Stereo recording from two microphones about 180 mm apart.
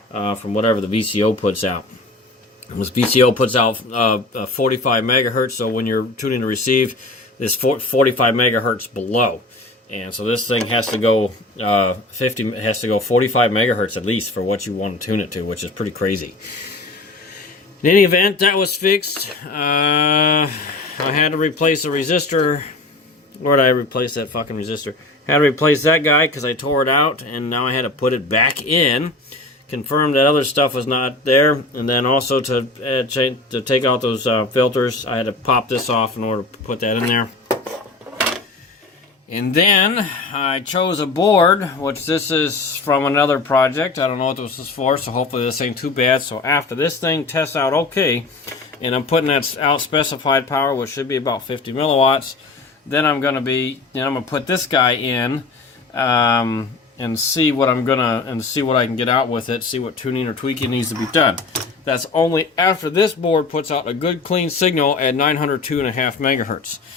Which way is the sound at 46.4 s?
15° left (ahead or behind).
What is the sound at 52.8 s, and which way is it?
Speech, 15° left (ahead or behind).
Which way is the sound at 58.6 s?
30° left (ahead or behind).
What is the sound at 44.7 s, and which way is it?
Speech, 50° left (ahead or behind).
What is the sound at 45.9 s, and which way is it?
Speech, 30° left (ahead or behind).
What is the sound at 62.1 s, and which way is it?
Speech, 20° left (ahead or behind).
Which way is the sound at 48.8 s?
30° left (ahead or behind).